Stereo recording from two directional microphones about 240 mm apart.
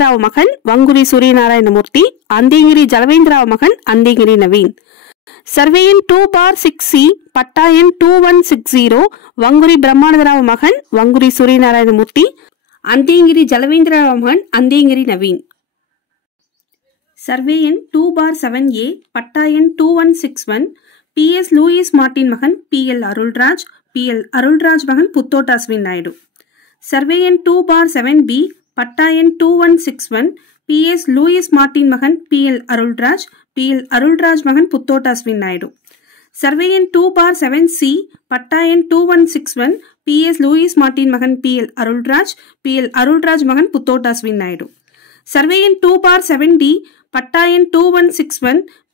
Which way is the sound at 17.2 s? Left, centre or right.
Left.